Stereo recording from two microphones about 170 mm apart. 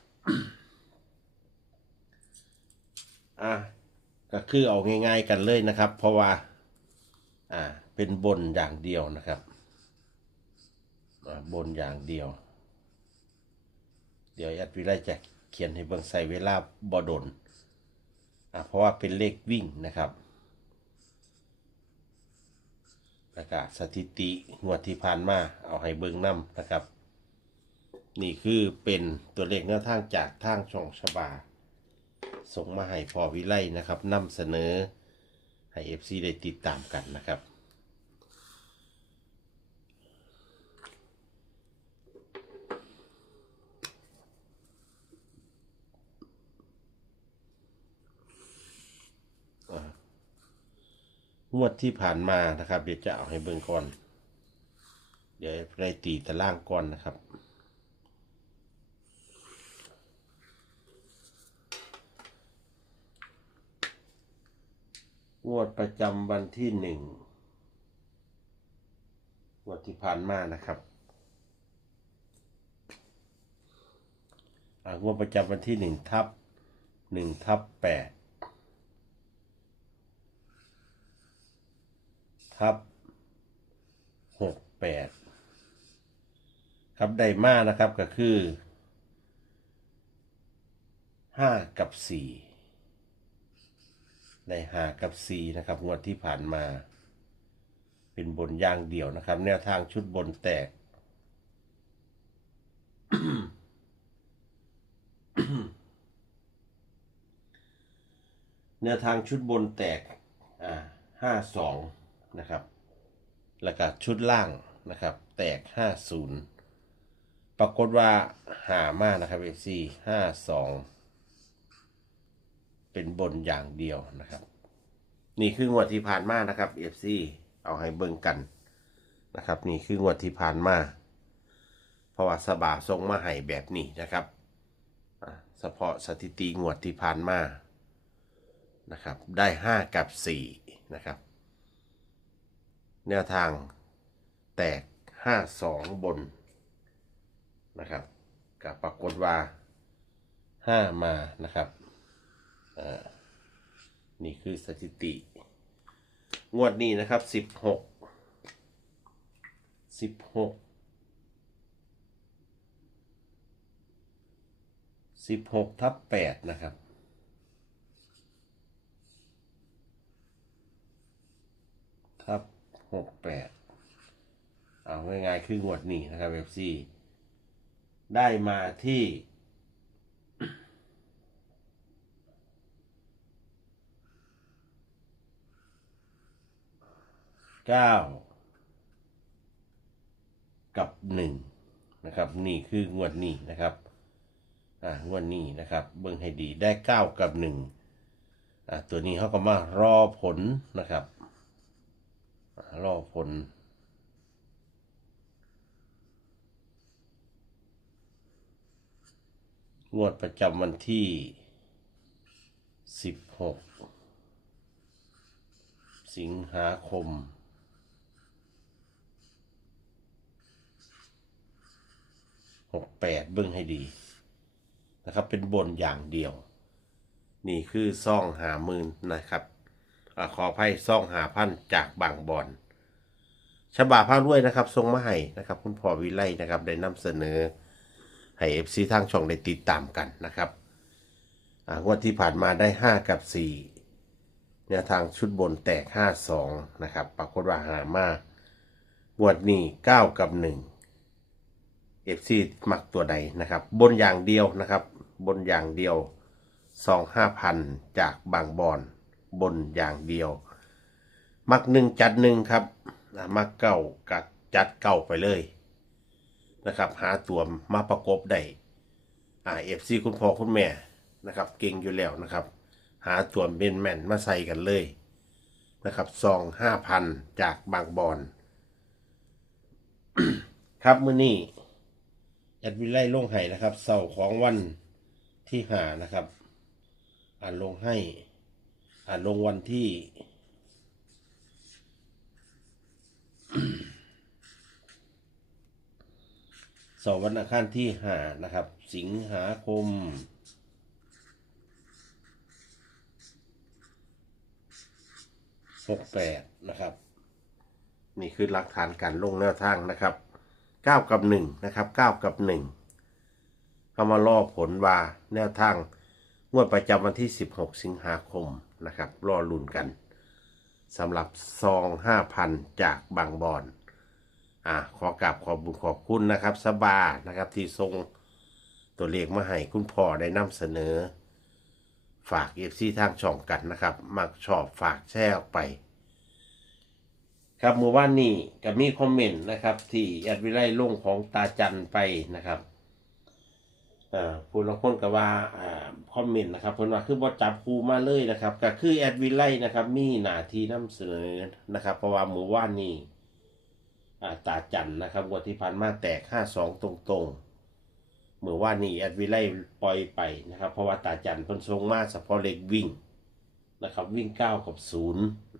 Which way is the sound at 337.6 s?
10° right (ahead or behind).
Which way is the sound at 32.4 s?
40° right (ahead or behind).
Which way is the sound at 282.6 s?
50° right (ahead or behind).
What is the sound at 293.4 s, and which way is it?
Throat clearing, 50° right (ahead or behind).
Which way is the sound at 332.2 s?
5° left (ahead or behind).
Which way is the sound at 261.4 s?
10° left (ahead or behind).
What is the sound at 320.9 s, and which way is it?
Speech, 10° left (ahead or behind).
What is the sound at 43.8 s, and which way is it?
Finger snapping, 25° right (ahead or behind).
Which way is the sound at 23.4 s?
45° right (ahead or behind).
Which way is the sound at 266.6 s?
Centre (ahead or behind).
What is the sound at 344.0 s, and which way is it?
Speech, 20° right (ahead or behind).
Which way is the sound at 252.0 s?
10° left (ahead or behind).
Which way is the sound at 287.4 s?
45° right (ahead or behind).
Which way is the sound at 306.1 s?
45° right (ahead or behind).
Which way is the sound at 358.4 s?
25° right (ahead or behind).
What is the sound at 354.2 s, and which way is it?
Speech, 30° right (ahead or behind).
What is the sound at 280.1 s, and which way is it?
Throat clearing, 20° right (ahead or behind).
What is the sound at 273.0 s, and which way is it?
Speech, 5° right (ahead or behind).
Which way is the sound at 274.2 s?
Centre (ahead or behind).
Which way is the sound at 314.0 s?
10° left (ahead or behind).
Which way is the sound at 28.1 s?
45° right (ahead or behind).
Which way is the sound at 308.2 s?
10° left (ahead or behind).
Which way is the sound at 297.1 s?
45° right (ahead or behind).